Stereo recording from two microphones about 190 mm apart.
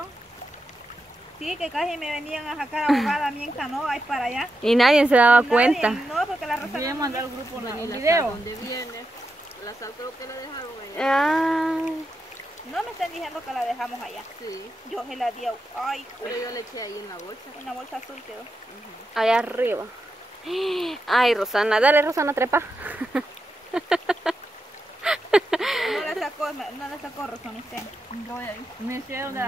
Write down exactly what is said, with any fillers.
Sí, que casi me venían a sacar ahogada a mí en canoa y para allá. Y nadie se daba cuenta. Nadie, no, porque la Rosa me mandó al grupo un video. ¿Dónde viene? La sal creo que la dejaron allá. Ah. No me están diciendo que la dejamos allá. Sí. Yo se la di a... Ay, pero yo le eché ahí en la bolsa. En la bolsa azul quedó. Uh-huh. Allá arriba. Ay, Rosana, dale, Rosana, trepa. No la sacó, no la sacó, Rosana, usted. Me hicieron la...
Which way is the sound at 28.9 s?
15° right (ahead or behind).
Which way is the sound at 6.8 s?
20° right (ahead or behind).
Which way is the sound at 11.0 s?
Centre (ahead or behind).